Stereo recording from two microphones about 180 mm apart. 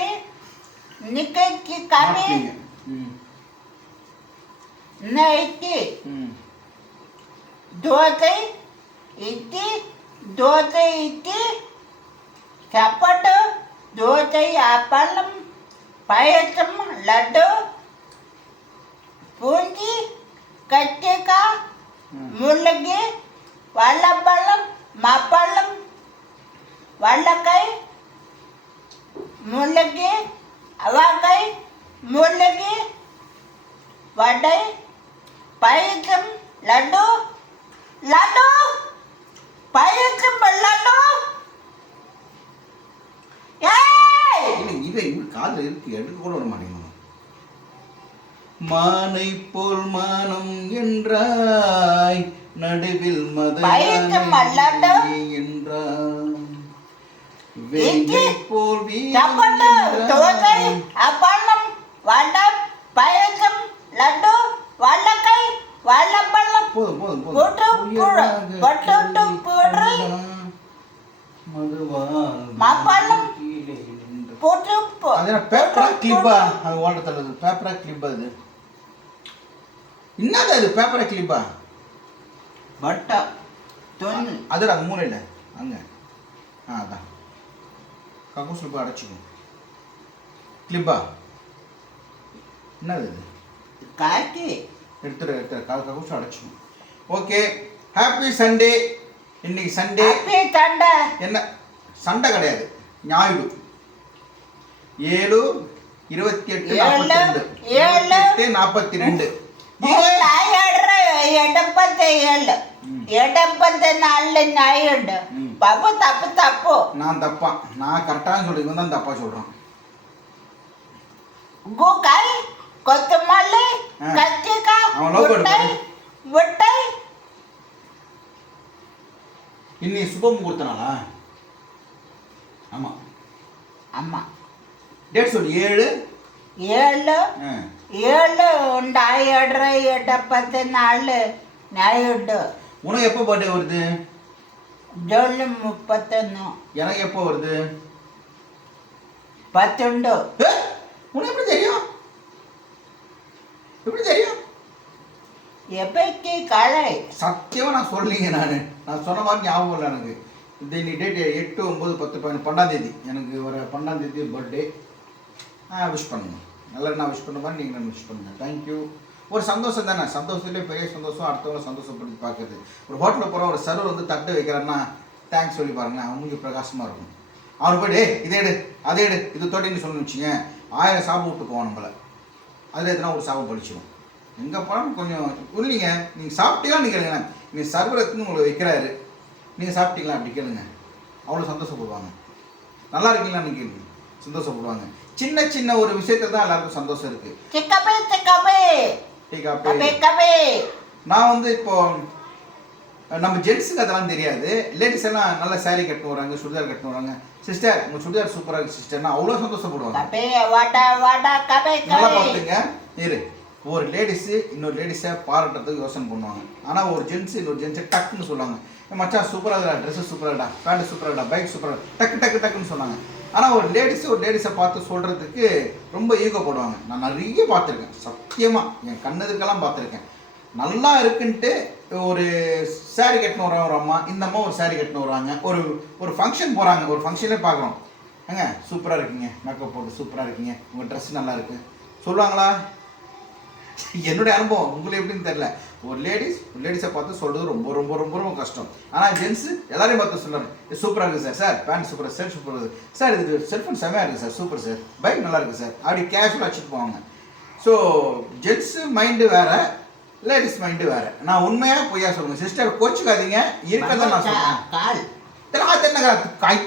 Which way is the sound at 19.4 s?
5° left (ahead or behind).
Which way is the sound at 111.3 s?
10° left (ahead or behind).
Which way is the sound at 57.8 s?
10° left (ahead or behind).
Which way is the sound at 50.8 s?
15° right (ahead or behind).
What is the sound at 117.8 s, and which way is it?
A man's voice, 15° right (ahead or behind).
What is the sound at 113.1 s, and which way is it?
A woman's voice, 5° left (ahead or behind).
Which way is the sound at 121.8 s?
5° left (ahead or behind).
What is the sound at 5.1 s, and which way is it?
A man's voice, 5° left (ahead or behind).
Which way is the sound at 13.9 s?
5° left (ahead or behind).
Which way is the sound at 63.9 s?
10° left (ahead or behind).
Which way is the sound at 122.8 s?
5° left (ahead or behind).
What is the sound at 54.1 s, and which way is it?
A woman's voice, 5° left (ahead or behind).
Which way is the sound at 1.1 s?
5° left (ahead or behind).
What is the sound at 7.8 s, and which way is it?
A man's voice, 5° left (ahead or behind).